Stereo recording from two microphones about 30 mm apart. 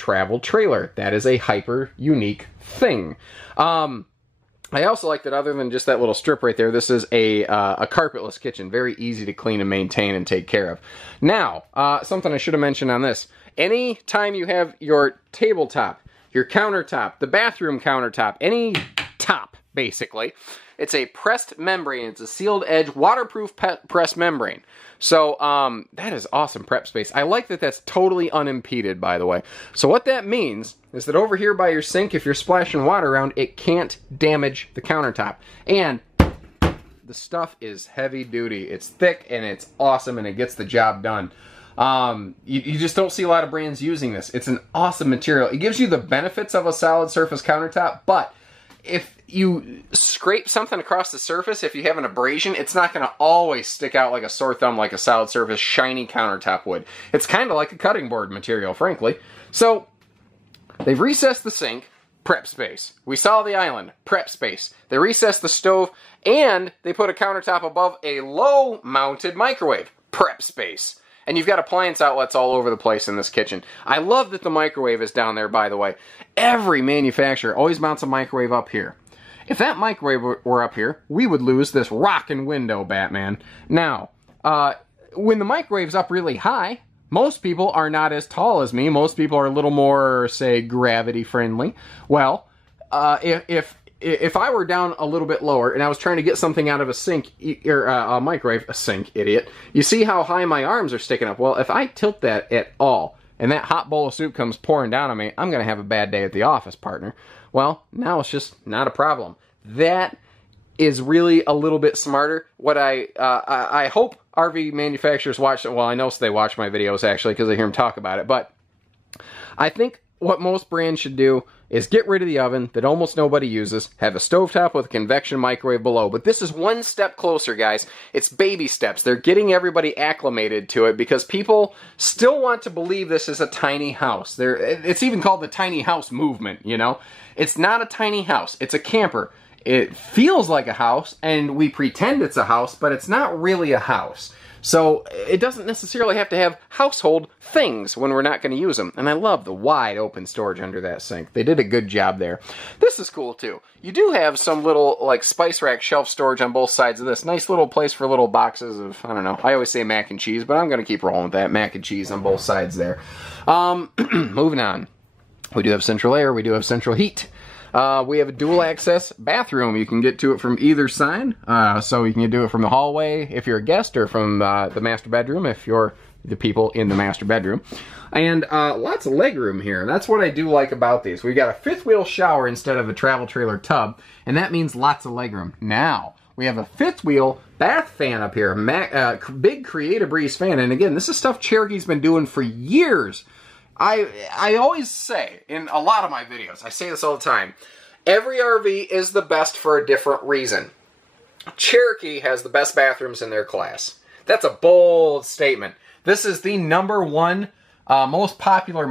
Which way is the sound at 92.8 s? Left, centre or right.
Left.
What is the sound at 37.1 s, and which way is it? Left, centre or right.
Speech, left.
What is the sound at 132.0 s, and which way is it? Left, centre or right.
Speech, left.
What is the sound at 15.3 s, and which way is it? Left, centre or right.
Speech, left.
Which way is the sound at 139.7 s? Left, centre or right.
Left.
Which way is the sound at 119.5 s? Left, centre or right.
Left.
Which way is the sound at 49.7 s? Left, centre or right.
Left.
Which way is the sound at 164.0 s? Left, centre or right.
Left.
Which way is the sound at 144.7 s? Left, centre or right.
Centre.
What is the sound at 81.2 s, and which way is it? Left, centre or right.
Speech, left.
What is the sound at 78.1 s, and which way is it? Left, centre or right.
Speech, left.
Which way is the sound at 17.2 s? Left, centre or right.
Left.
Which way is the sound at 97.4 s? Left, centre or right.
Left.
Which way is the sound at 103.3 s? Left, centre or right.
Left.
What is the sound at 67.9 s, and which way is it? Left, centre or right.
Speech, left.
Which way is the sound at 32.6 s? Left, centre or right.
Left.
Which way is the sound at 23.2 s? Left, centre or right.
Left.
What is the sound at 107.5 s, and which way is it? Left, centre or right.
Speech, left.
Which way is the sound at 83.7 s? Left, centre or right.
Left.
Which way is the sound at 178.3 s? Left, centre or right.
Centre.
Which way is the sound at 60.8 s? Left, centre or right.
Left.